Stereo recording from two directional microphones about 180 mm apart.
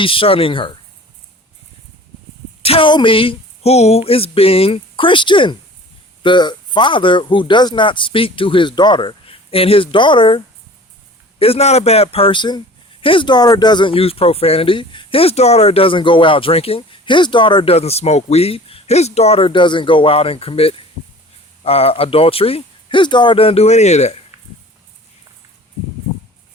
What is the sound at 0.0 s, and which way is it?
Speech, 30° left (ahead or behind).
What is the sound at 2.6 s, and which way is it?
Speech, 30° left (ahead or behind).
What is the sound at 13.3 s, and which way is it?
Speech, 25° left (ahead or behind).